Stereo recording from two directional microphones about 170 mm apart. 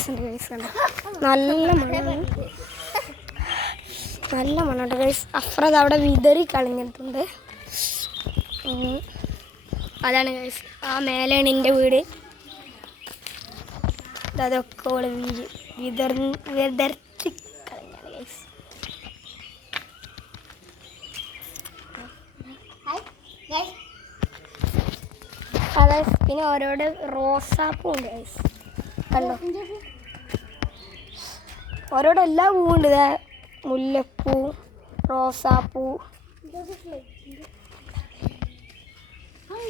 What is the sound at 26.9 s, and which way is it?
Speech, 50° right (ahead or behind).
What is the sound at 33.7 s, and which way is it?
Speech, 35° right (ahead or behind).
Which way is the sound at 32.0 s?
25° right (ahead or behind).